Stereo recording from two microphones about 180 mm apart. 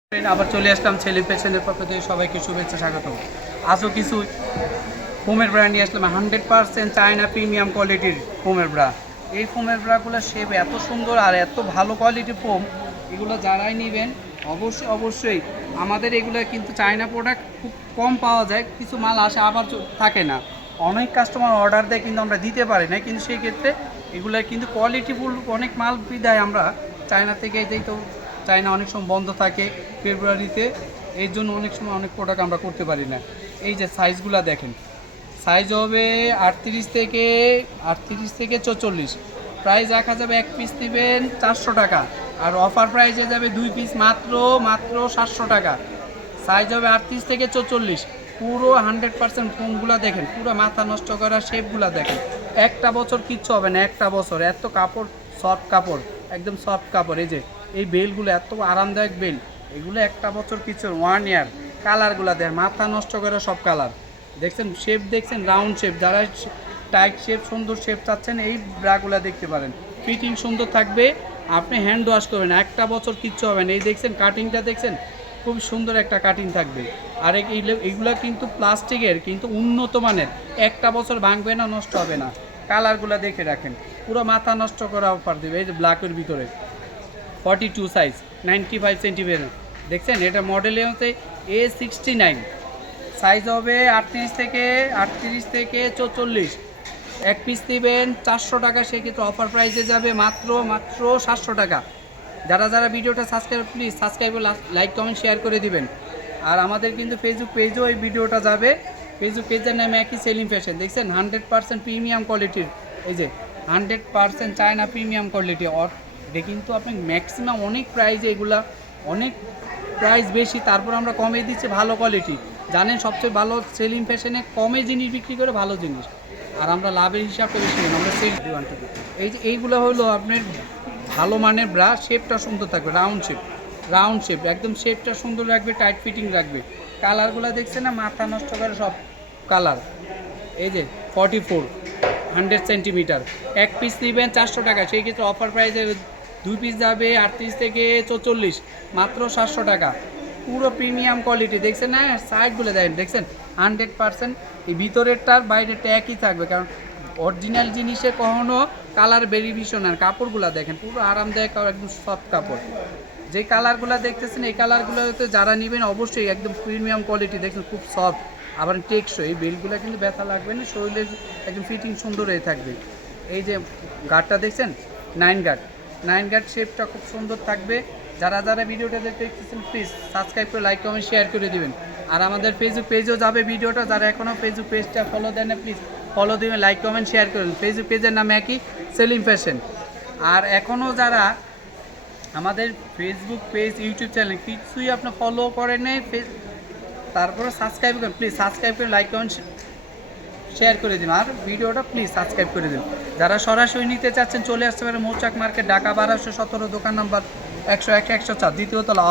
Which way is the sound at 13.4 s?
30° left (ahead or behind).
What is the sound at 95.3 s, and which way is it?
A woman's voice, 25° right (ahead or behind).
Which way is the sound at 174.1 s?
20° right (ahead or behind).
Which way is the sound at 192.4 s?
10° right (ahead or behind).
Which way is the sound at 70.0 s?
30° right (ahead or behind).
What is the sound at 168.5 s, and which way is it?
Speech, 20° right (ahead or behind).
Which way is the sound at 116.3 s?
40° right (ahead or behind).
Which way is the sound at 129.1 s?
20° right (ahead or behind).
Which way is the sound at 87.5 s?
30° right (ahead or behind).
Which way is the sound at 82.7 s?
10° right (ahead or behind).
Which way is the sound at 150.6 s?
15° right (ahead or behind).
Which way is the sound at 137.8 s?
10° right (ahead or behind).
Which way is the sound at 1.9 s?
30° right (ahead or behind).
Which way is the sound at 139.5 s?
25° right (ahead or behind).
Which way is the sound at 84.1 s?
25° right (ahead or behind).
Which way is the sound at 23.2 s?
10° right (ahead or behind).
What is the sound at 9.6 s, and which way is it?
Speech, 10° left (ahead or behind).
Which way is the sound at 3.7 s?
5° right (ahead or behind).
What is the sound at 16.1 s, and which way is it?
A woman's voice, 5° left (ahead or behind).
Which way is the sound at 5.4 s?
15° right (ahead or behind).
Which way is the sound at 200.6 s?
25° right (ahead or behind).